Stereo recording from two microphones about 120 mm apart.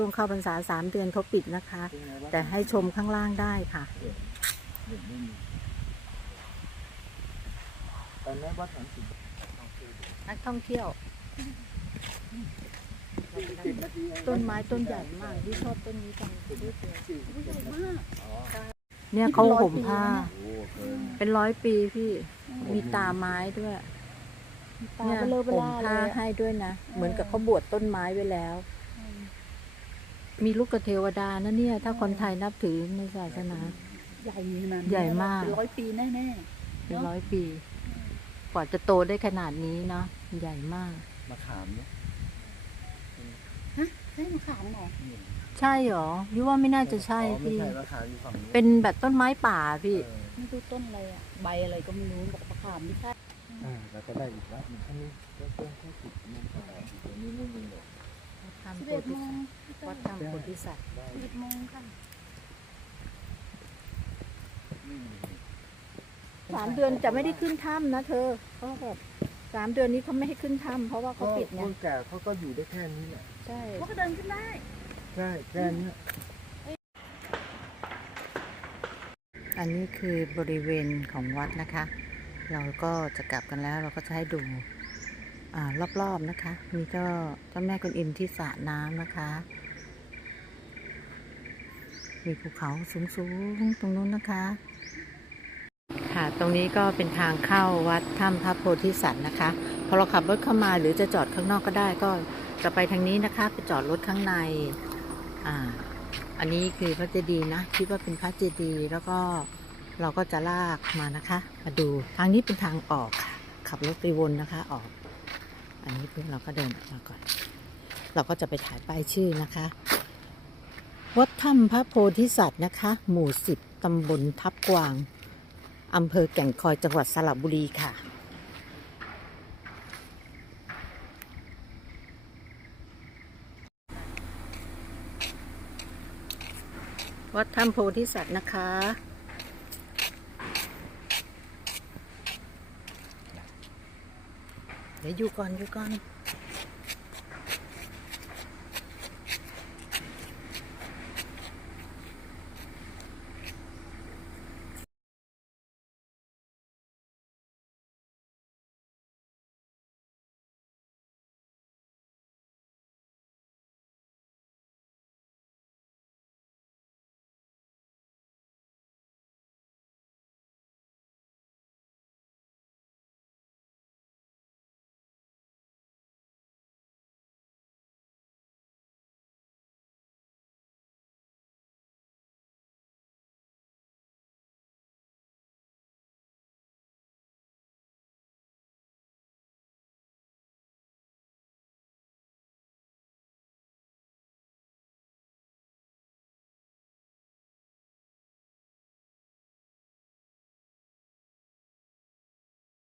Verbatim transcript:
ช่วงเข้าพรรษาสามเดือนเขาปิดนะคะแต่ให้ชมข้างล่างได้ค่ะนักท่องเที่ยวต้นไม้ต้นใหญ่มากที่ชอบต้นนี้จังเนี่ยเขาห่มผ้าเป็นร้อยปีพี่มีตาไม้ด้วยเนี่ยห่มผ้าให้ด้วยนะเหมือนกับเขาบวชต้นไม้ไว้แล้วมีลูกกระเทวดานะเนี่ยถ้าคนไทยนับถือในศาสนาใหญ่ใหญ่มากเป็นร้อยปีแน่ๆเป็นร้อยปีกว่าจะโตได้ขนาดนี้เนาะใหญ่มากมะขามเนี่ยฮะใช่มะขามเหรอใช่หรอยุว่าไม่น่าจะใช่พี่เป็นแบบต้นไม้ป่าพี่ไม่รู้ต้นอะไรอ่ะใบอะไรก็ไม่รู้บอกมะขามไม่ใช่อ่าแล้วก็ได้อีกแล้วมันแค่นี้ก็ต้นแค่สิบโมงกว่าตัวนี้ไม่มีหรอกทำโพธิสัตว์วัดทำโพธิสัตว์สิบโมงค่ะสามเดือนจะไม่ได้ขึ้นถ้ำนะเธอเขาแบบสามเดือนนี้เขาไม่ให้ขึ้นถ้ำเพราะว่าเขาปิดไงคนแก่เขาก็อยู่ได้แค่นี้แหละใช่เขาก็เดินขึ้นได้ใช่แค่นี้อันนี้คือบริเวณของวัดนะคะเราก็จะกลับกันแล้วเราก็จะให้ดูอ่ารอบๆนะคะมีก็เจ้าแม่กวนอิมที่สระน้ำนะคะมีภูเขาสูงๆตรงนู้นนะคะค่ะตรงนี้ก็เป็นทางเข้าวัดถ้ำพระโพธิสัตว์นะคะพอเราขับรถเข้ามาหรือจะจอดข้างนอกก็ได้ก็จะไปทางนี้นะคะไปจอดรถข้างในอ่าอันนี้คือพระเจดีย์นะคิดว่าเป็นพระเจดีย์แล้วก็เราก็จะลากมานะคะมาดูทางนี้เป็นทางออกค่ะขับรถไปวนนะคะออกอันนี้เพื่อนเราก็เดินออกมาก่อนเราก็จะไปถ่ายป้ายชื่อนะคะวัดถ้ำพระโพธิสัตว์นะคะหมู่สิบตำบลทับกวางอำเภอแก่งคอยจังหวัดสระบุรีค่ะวัดถ้ำโพธิสัตว์นะคะเดี๋ยวอยู่ก่อนอยู่ก่อน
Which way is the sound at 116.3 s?
40° left (ahead or behind).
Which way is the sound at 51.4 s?
45° right (ahead or behind).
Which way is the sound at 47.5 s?
30° left (ahead or behind).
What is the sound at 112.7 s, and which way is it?
Speech, 25° left (ahead or behind).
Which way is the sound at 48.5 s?
5° left (ahead or behind).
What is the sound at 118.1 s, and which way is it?
Speech, 40° left (ahead or behind).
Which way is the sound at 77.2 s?
Centre (ahead or behind).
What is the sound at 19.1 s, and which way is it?
Speech, 20° left (ahead or behind).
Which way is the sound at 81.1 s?
5° left (ahead or behind).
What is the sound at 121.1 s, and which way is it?
Speech, 45° left (ahead or behind).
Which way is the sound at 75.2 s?
25° right (ahead or behind).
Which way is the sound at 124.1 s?
45° left (ahead or behind).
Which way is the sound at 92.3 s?
20° left (ahead or behind).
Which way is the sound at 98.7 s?
25° left (ahead or behind).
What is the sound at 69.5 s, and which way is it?
Speech, 15° right (ahead or behind).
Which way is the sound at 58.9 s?
30° left (ahead or behind).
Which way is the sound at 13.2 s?
60° right (ahead or behind).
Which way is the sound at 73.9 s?
10° left (ahead or behind).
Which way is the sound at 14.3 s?
5° right (ahead or behind).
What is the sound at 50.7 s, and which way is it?
Speech, 65° right (ahead or behind).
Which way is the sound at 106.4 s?
20° left (ahead or behind).